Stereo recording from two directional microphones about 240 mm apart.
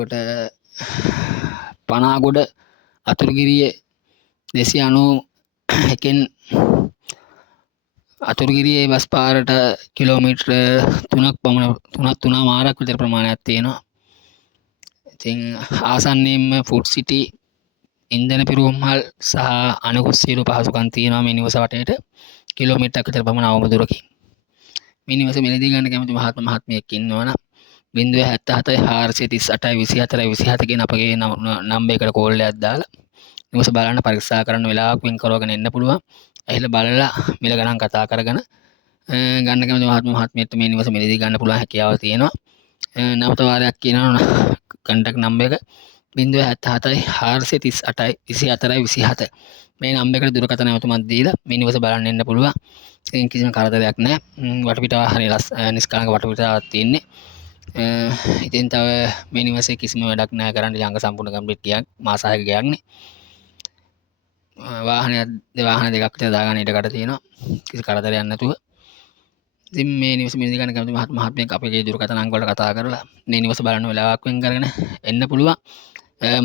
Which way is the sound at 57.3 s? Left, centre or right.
Left.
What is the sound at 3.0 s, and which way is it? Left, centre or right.
Speech, left.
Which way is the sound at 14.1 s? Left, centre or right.
Left.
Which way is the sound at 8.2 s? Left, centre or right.
Left.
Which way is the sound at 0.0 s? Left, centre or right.
Left.